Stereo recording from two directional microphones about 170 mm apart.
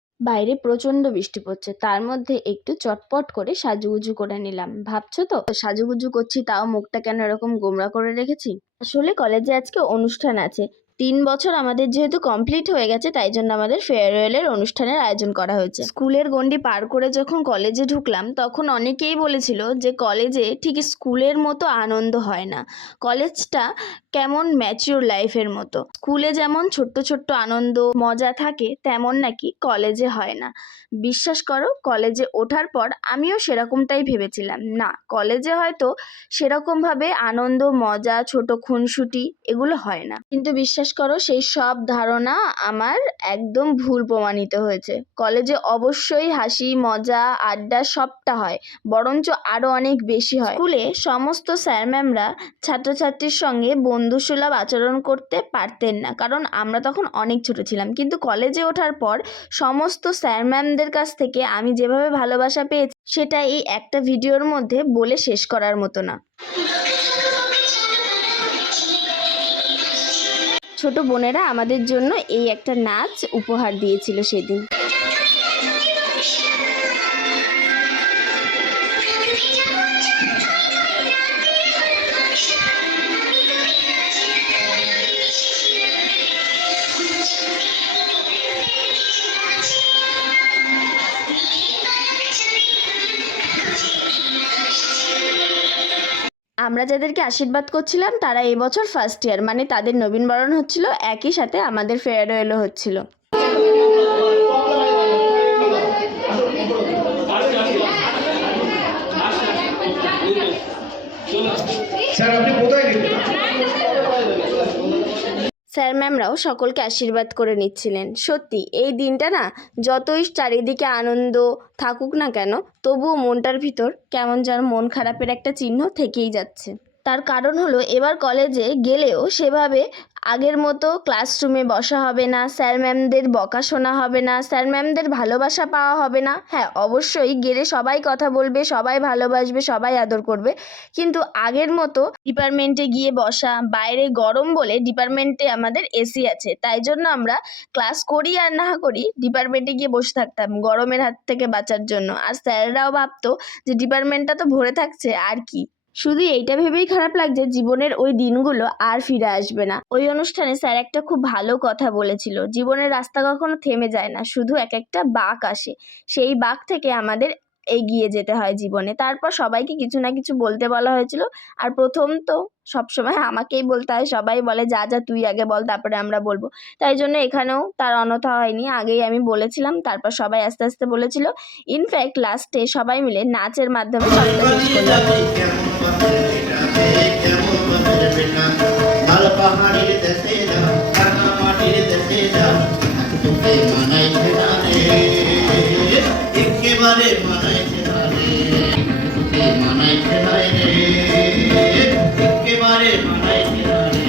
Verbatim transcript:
বাইরে প্রচণ্ড বৃষ্টি পড়ছে, তার মধ্যে একটু চটপট করে সাজুগুজু করে নিলাম। ভাবছো তো সাজুগুজু করছি তাও মুখটা কেন এরকম গোমরা করে রেখেছি? আসলে কলেজে আজকে অনুষ্ঠান আছে। তিন বছর আমাদের যেহেতু কমপ্লিট হয়ে গেছে, তাই জন্য আমাদের ফেয়ারওয়েলের অনুষ্ঠানের আয়োজন করা হয়েছে। স্কুলের গণ্ডি পার করে যখন কলেজে ঢুকলাম তখন অনেকেই বলেছিল যে কলেজে ঠিক স্কুলের মতো আনন্দ হয় না, কলেজটা কেমন ম্যাচিওর লাইফের মতো। স্কুলে যেমন ছোট্ট ছোট্ট আনন্দ মজা থাকে তেমন নাকি কলেজে হয় না। বিশ্বাস করো, কলেজে ওঠার পর আমিও সেরকমটাই ভেবেছিলাম। না, কলেজে হয়তো সেরকমভাবে আনন্দ মজা ছোট খুনসুটি এগুলো হয় না। কিন্তু বিশ্বাস করো, সেই সব ধারণা আমার একদম ভুল প্রমাণিত হয়েছে। কলেজে অবশ্যই হাসি মজা আড্ডা সবটা হয়, বরঞ্চ আরও অনেক বেশি হয়। স্কুলে সমস্ত স্যার ম্যামরা ছাত্রছাত্রীর সঙ্গে বন্ধুসুলভ আচরণ করতে পারতেন না, কারণ আমরা তখন অনেক ছোট ছিলাম। কিন্তু কলেজে ওঠার পর সমস্ত স্যার ম্যামদের কাছ থেকে আমি যেভাবে ভালোবাসা পেয়েছি সেটা এই একটা ভিডিওর মধ্যে বলে শেষ করার মতো না। ছোট বোনেরা আমাদের জন্য এই একটা নাচ উপহার দিয়েছিল সেদিন। আমরা যাদেরকে আশীর্বাদ করছিলাম তারা এবছর ফার্স্ট ইয়ার, মানে তাদের নবীনবরণ হচ্ছিল, একই সাথে আমাদের ফেয়ারওয়েলও হচ্ছিল। স্যার ম্যামরাও সকলকে আশীর্বাদ করে নিচ্ছিলেন। সত্যি এই দিনটা না, যতই চারিদিকে আনন্দ থাকুক না কেন, তবুও মনটার ভিতর কেমন যেন মন খারাপের একটা চিহ্ন থেকেই যাচ্ছে। তার কারণ হলো এবার কলেজে গেলেও সেভাবে আগের মতো ক্লাসরুমে বসা হবে না, স্যার ম্যামদের বকা শোনা হবে না, স্যার ম্যামদের ভালোবাসা পাওয়া হবে না। হ্যাঁ, অবশ্যই গেলে সবাই কথা বলবে, সবাই ভালোবাসবে, সবাই আদর করবে, কিন্তু আগের মতো ডিপার্টমেন্টে গিয়ে বসা, বাইরে গরম বলে ডিপার্টমেন্টে আমাদের এসি আছে, তাই জন্য আমরা ক্লাস করি আর না করি ডিপার্টমেন্টে গিয়ে বসে থাকতাম গরমের হাত থেকে বাঁচার জন্য। আর স্যাররাও ভাবতো যে ডিপার্টমেন্টটা তো ভরে থাকছে আর কি। শুধু এইটা ভেবেই খারাপ লাগছে জীবনের ওই দিনগুলো আর ফিরে আসবে না। ওই অনুষ্ঠানে স্যার একটা খুব ভালো কথা বলেছিল, জীবনের রাস্তা কখনো থেমে যায় না, শুধু এক একটা বাঁক আসে, সেই বাঁক থেকে আমাদের এগিয়ে যেতে হয় জীবনে। তারপর সবাইকে কিছু না কিছু বলতে বলা হয়েছিল, আর প্রথম তো সবসময় আমাকেই বলতে হয়, সবাই বলে যা যা তুই আগে বল তারপরে আমরা বলবো, তাই জন্য এখানেও তার অনথা হয়নি, আগেই আমি বলেছিলাম, তারপর সবাই আস্তে আস্তে বলেছিল। ইনফ্যাক্ট লাস্টে সবাই মিলে নাচের মাধ্যমে সবটা শেষ করলাম।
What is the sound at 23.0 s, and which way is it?
A woman's voice, 30° left (ahead or behind).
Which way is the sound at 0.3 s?
30° left (ahead or behind).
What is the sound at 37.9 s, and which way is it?
Speech, 20° left (ahead or behind).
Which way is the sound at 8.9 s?
45° left (ahead or behind).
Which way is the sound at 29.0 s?
25° left (ahead or behind).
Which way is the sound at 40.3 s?
35° left (ahead or behind).